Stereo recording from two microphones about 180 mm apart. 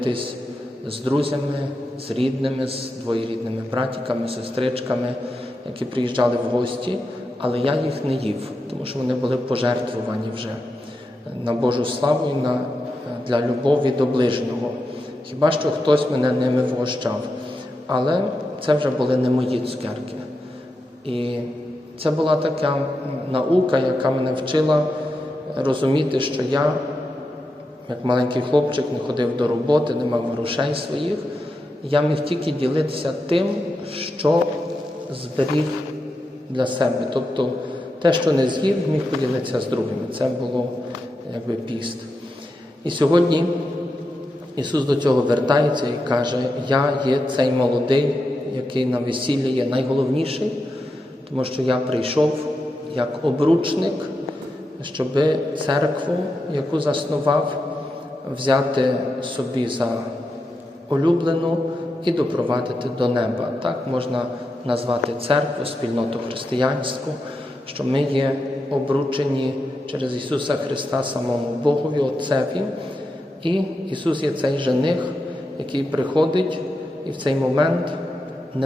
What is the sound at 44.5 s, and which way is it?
A man's voice, 25° right (ahead or behind).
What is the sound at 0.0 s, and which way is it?
A man's voice, 30° right (ahead or behind).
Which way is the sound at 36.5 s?
25° right (ahead or behind).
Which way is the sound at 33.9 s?
30° right (ahead or behind).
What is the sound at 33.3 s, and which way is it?
Mantra, 30° right (ahead or behind).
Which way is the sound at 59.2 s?
25° right (ahead or behind).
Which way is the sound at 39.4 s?
25° right (ahead or behind).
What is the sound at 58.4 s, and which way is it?
A man's voice, 25° right (ahead or behind).